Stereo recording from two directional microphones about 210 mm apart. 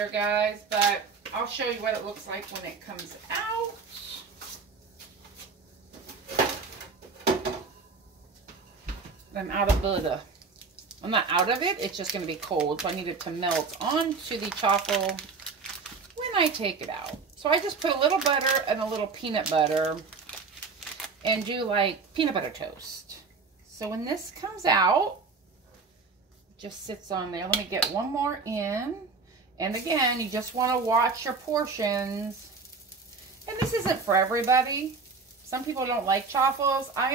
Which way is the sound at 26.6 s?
20° right (ahead or behind).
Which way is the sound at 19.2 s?
25° right (ahead or behind).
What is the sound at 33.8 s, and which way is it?
Speech, 15° right (ahead or behind).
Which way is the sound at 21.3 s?
25° right (ahead or behind).